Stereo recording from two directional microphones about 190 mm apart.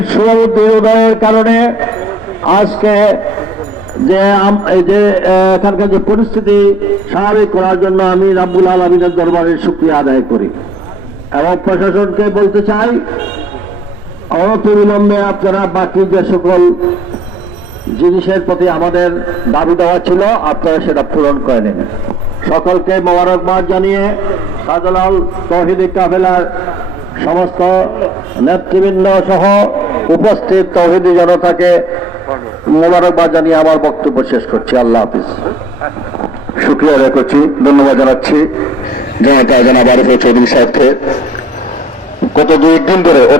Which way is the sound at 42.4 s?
35° left (ahead or behind).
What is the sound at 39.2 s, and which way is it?
A man's voice, 50° left (ahead or behind).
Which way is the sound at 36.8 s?
25° left (ahead or behind).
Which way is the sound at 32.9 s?
20° left (ahead or behind).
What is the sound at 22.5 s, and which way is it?
A man's voice, 30° left (ahead or behind).